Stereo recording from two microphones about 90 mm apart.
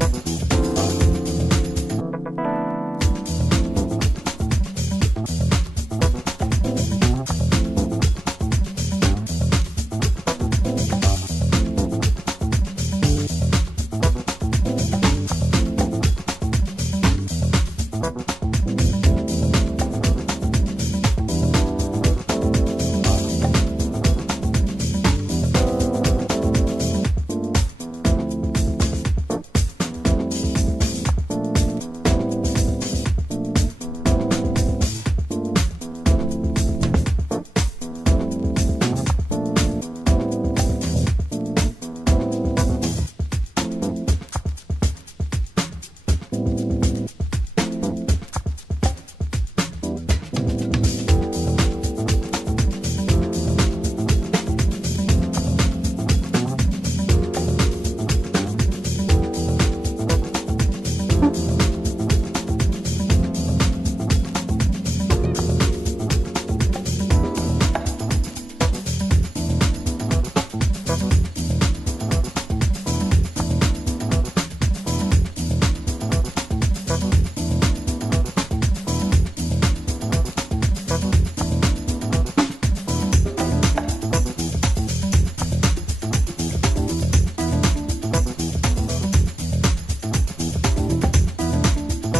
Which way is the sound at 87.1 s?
Centre (ahead or behind).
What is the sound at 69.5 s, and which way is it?
Music, centre (ahead or behind).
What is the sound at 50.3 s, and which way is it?
Music, centre (ahead or behind).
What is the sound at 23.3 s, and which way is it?
Music, 5° left (ahead or behind).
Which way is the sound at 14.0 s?
Centre (ahead or behind).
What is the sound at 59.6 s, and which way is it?
Music, centre (ahead or behind).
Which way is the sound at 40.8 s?
5° left (ahead or behind).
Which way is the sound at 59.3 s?
25° right (ahead or behind).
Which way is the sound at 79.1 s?
Centre (ahead or behind).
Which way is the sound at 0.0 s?
Centre (ahead or behind).